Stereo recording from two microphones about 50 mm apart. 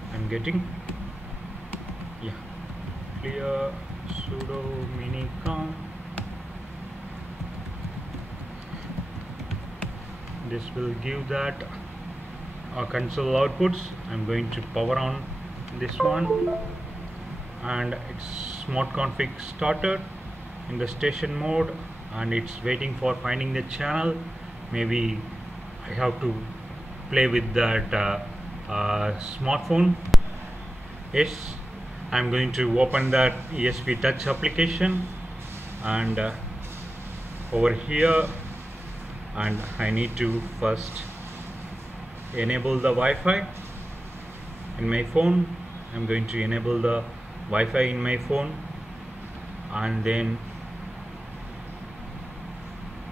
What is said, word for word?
I'm getting. Yeah, clear sudo minicon. This will give that uh, console outputs. I'm going to power on this one, and it's mod config started in the station mode, and it's waiting for finding the channel. Maybe I have to play with that uh, uh, smartphone. Yes, I'm going to open that E S P Touch application, and uh, over here, and I need to first enable the Wi-Fi in my phone. I'm going to enable the Wi-Fi in my phone, and then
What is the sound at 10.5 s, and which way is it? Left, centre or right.
Speech, centre.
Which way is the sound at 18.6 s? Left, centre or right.
Centre.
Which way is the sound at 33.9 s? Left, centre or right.
Centre.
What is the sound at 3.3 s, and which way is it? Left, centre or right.
Speech, centre.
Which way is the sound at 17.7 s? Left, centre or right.
Centre.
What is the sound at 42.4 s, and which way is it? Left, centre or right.
Speech, right.